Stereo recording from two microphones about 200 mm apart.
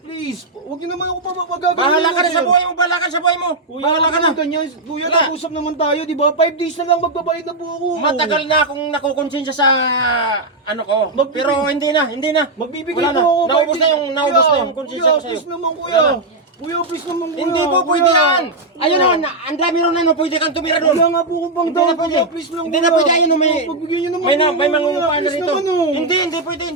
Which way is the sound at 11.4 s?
20° left (ahead or behind).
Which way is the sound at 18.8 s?
30° left (ahead or behind).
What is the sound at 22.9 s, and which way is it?
A man's voice, 35° left (ahead or behind).